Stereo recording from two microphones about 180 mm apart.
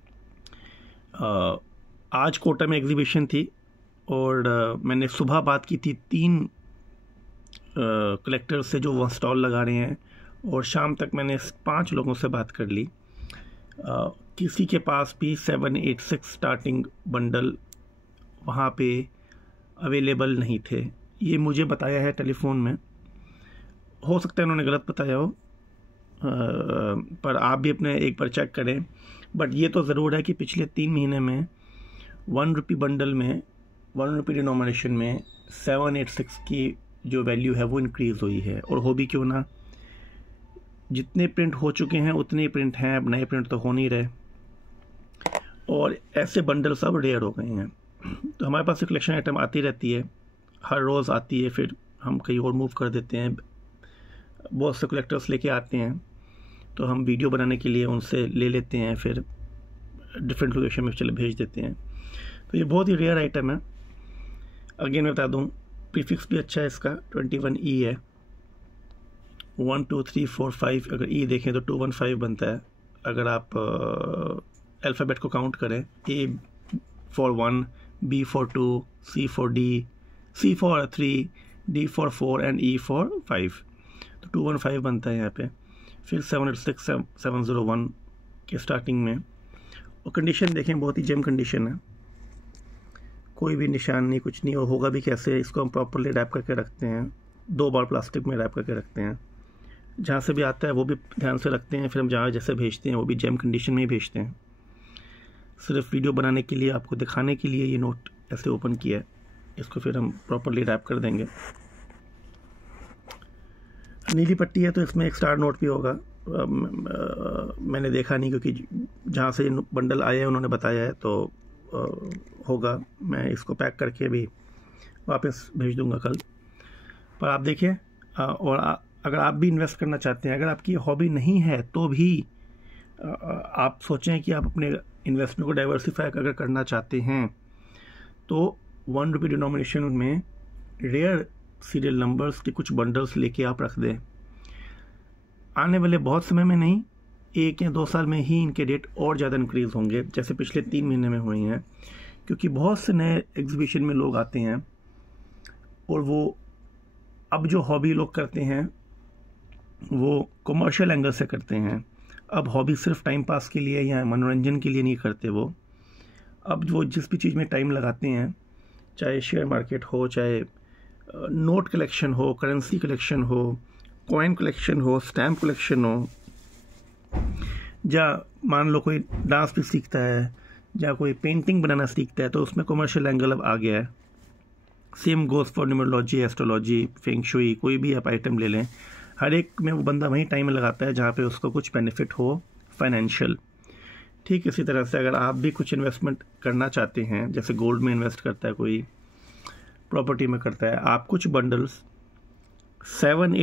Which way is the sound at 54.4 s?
Centre (ahead or behind).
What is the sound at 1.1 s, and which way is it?
Speech, 5° right (ahead or behind).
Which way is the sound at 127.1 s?
5° right (ahead or behind).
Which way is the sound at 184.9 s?
10° right (ahead or behind).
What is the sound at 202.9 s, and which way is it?
Speech, 10° right (ahead or behind).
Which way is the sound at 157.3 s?
15° right (ahead or behind).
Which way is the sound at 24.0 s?
5° right (ahead or behind).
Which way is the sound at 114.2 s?
10° left (ahead or behind).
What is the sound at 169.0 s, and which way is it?
Speech, centre (ahead or behind).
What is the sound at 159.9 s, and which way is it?
Speech, 15° right (ahead or behind).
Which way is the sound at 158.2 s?
5° right (ahead or behind).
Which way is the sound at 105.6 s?
5° right (ahead or behind).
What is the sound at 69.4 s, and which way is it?
Speech, centre (ahead or behind).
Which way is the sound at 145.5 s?
5° right (ahead or behind).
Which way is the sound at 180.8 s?
20° right (ahead or behind).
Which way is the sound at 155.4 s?
15° right (ahead or behind).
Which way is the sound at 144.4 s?
5° right (ahead or behind).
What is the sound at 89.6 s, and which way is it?
Whispering, centre (ahead or behind).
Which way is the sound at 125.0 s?
Centre (ahead or behind).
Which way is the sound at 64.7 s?
5° right (ahead or behind).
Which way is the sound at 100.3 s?
Centre (ahead or behind).